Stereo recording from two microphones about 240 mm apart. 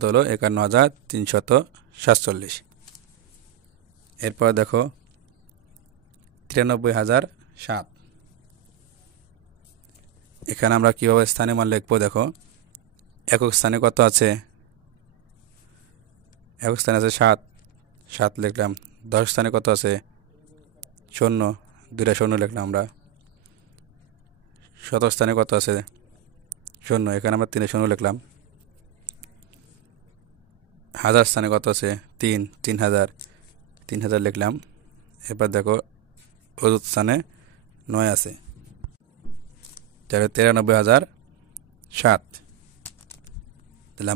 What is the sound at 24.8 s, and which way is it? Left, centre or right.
A man's voice, right.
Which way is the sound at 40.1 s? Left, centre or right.
Right.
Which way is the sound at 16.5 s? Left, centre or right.
Right.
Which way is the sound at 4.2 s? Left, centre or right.
Right.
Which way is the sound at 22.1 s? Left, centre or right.
Right.